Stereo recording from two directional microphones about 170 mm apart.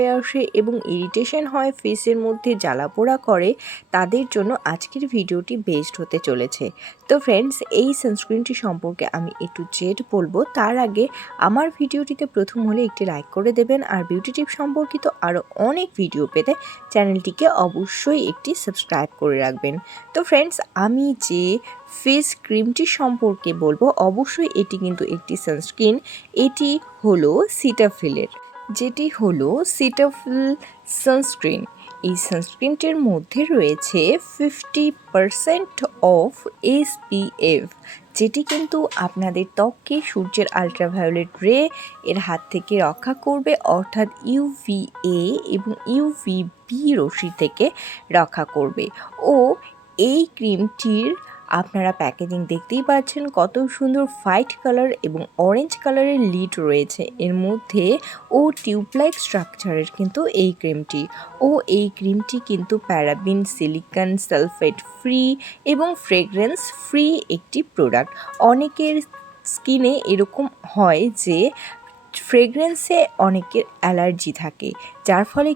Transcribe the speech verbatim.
আসে এবং ইরিটেশন হয়, ফেসের মধ্যে জ্বালাপোড়া করে, তাদের জন্য আজকের ভিডিওটি বেস্ট হতে চলেছে। তো ফ্রেন্ডস, এই সানস্ক্রিনটি সম্পর্কে আমি এ টু জেড বলবো। তার আগে আমার ভিডিওটিতে প্রথম হলে একটি লাইক করে দেবেন, আর বিউটি টিপ সম্পর্কিত আরও অনেক ভিডিও পেতে চ্যানেলটিকে অবশ্যই একটি সাবস্ক্রাইব করে রাখবেন। তো ফ্রেন্ডস, আমি যে ফেস ক্রিমটি সম্পর্কে বলবো, অবশ্যই এটি কিন্তু একটি সানস্ক্রিন। এটি হলো সিটাফিলের, যেটি হলো সিটাফিল সানস্ক্রিন। এই সানস্ক্রিনটির মধ্যে রয়েছে fifty percent of S P F, যেটি কিন্তু আপনাদের ত্বককে সূর্যের আলট্রাভায়োলেট রে এর হাত থেকে রক্ষা করবে, অর্থাৎ ইউভিএ এবং ইউভিবি রশ্মি থেকে রক্ষা করবে। ও এই ক্রিমটির আপনারা প্যাকেজিং দেখতেই পাচ্ছেন, কত সুন্দর হোয়াইট কালার এবং অরেঞ্জ কালারের লিড রয়েছে এর মধ্যে, ও টিউবলাইক স্ট্রাকচারের কিন্তু এই ক্রিমটি। ও এই ক্রিমটি কিন্তু প্যারাবিন, সিলিকন, সালফেট ফ্রি এবং ফ্রেগরেন্স ফ্রি একটি প্রোডাক্ট। অনেকের স্কিনে এরকম হয় যে ফ্রেগরেন্সে অনেকের অ্যালার্জি থাকে, যার ফলে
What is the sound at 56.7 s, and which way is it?
Speech, 20° right (ahead or behind).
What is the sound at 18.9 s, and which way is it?
Speech, 20° right (ahead or behind).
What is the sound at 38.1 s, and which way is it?
Speech, 15° right (ahead or behind).